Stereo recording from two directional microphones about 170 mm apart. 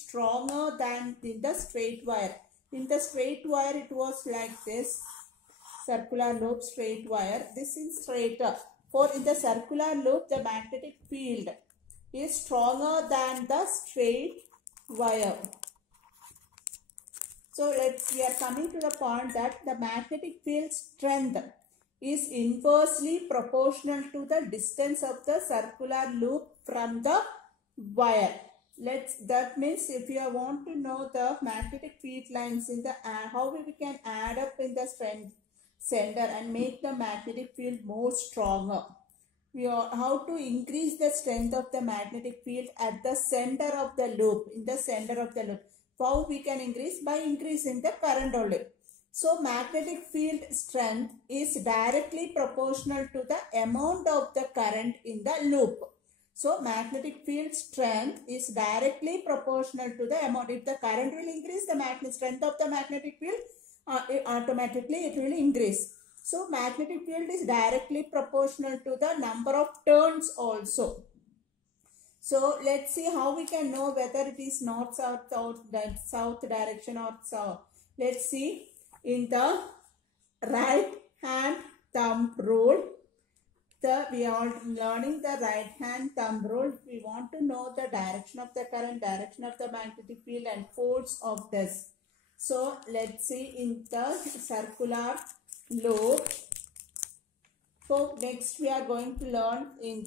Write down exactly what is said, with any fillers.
stronger than in the straight wire. In the straight wire it was like this, circular loop, straight wire. This is straighter. For in the circular loop the magnetic field is stronger than the straight wire. So let's we are coming to the point that the magnetic field strength is inversely proportional to the distance of the circular loop from the wire. Let's that means if you want to know the magnetic field lines in the uh, how we can add up in the strength center and make the magnetic field more stronger. We are how to increase the strength of the magnetic field at the center of the loop, in the center of the loop. How we can increase? By increasing the current only. So magnetic field strength is directly proportional to the amount of the current in the loop. So magnetic field strength is directly proportional to the amount. If the current will increase, the magnetic strength of the magnetic field uh, it automatically it will increase. So magnetic field is directly proportional to the number of turns also. So let's see how we can know whether it is north, south, south, south direction or south. Let's see in the right hand thumb rule. The, we are learning the right hand thumb rule. We want to know the direction of the current, direction of the magnetic field and force of this. So let's see in the circular loop. So next we are going to learn in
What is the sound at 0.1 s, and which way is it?
Speech, 60° right (ahead or behind).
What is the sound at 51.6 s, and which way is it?
Speech, 40° right (ahead or behind).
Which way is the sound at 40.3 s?
35° right (ahead or behind).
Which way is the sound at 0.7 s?
40° right (ahead or behind).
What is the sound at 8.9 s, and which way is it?
Speech, 45° right (ahead or behind).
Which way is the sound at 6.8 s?
50° right (ahead or behind).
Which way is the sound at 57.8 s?
40° right (ahead or behind).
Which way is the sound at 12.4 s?
40° right (ahead or behind).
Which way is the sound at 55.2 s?
35° right (ahead or behind).